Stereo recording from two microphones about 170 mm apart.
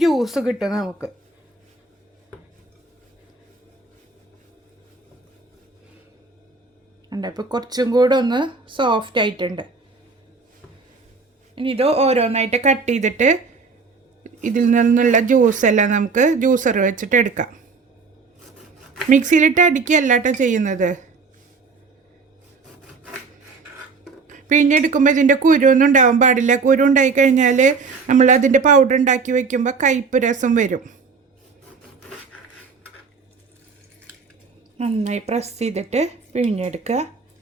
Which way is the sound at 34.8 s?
40° right (ahead or behind).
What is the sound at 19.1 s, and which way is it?
Speech, 45° right (ahead or behind).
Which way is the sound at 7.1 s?
25° right (ahead or behind).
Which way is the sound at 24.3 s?
45° right (ahead or behind).